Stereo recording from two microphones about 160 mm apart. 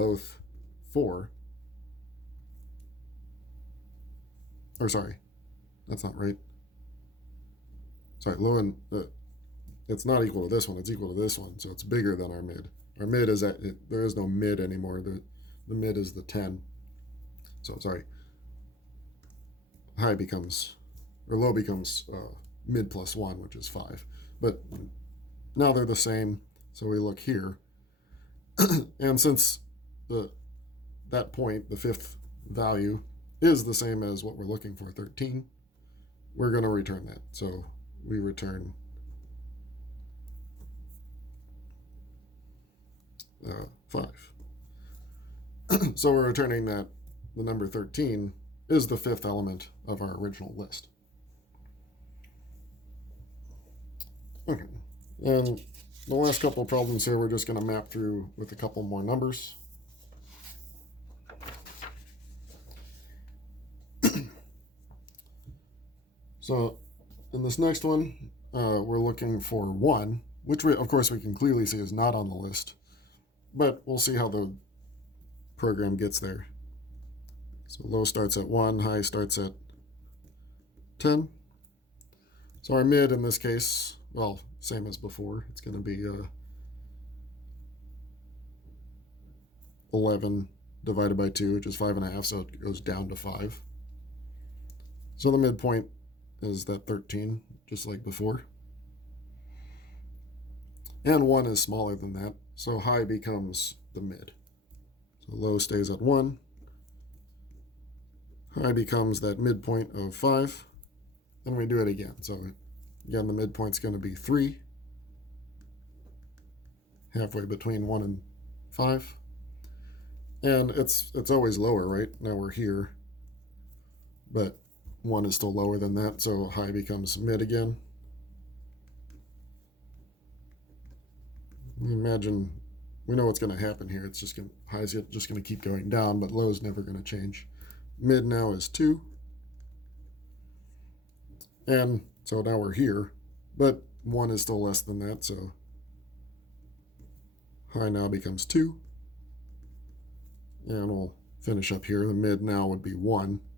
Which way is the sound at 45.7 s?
70° left (ahead or behind).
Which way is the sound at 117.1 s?
90° left.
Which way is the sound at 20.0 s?
90° left.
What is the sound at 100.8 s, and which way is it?
Speech, 90° left.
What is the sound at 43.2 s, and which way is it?
Clicking, 90° left.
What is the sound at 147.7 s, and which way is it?
Speech, 90° left.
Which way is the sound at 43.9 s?
90° left.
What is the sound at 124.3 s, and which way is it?
Speech, 90° left.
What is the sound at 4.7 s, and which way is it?
Speech, 90° left.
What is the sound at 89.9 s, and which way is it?
Speech, 90° left.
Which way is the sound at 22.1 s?
90° left.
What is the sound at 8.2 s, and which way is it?
Speech, 90° left.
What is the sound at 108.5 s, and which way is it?
Speech, 90° left.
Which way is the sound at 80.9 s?
90° left.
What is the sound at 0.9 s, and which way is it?
Speech, 90° left.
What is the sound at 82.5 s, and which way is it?
Speech, 80° left.